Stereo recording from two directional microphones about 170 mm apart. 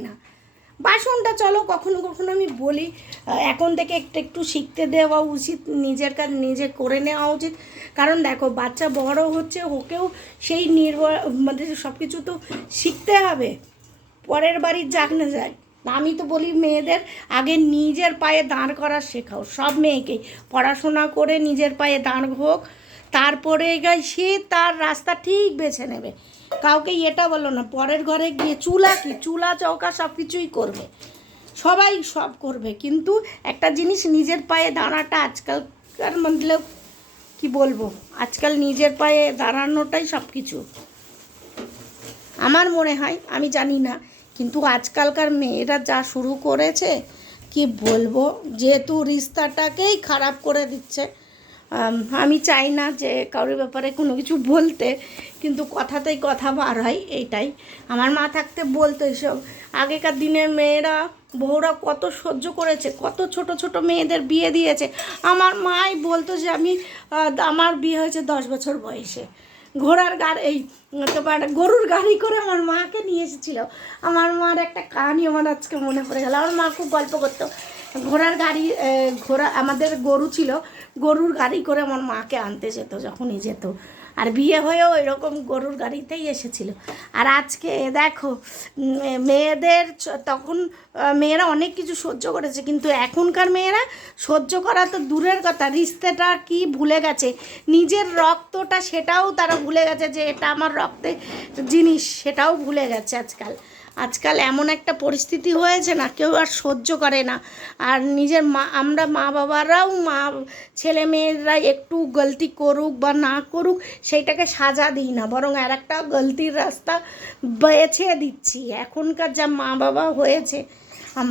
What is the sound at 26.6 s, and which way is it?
A woman's voice, 35° left (ahead or behind).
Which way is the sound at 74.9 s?
10° left (ahead or behind).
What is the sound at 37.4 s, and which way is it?
A woman's voice, 15° left (ahead or behind).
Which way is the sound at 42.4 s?
20° left (ahead or behind).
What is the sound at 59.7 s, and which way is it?
A woman's voice, 5° right (ahead or behind).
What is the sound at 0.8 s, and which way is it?
A woman's voice, 15° right (ahead or behind).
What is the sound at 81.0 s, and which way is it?
A woman's voice, 5° left (ahead or behind).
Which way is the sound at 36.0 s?
30° left (ahead or behind).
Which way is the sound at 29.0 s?
10° left (ahead or behind).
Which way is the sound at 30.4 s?
30° left (ahead or behind).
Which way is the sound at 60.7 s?
5° right (ahead or behind).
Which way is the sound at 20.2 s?
10° right (ahead or behind).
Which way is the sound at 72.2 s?
20° left (ahead or behind).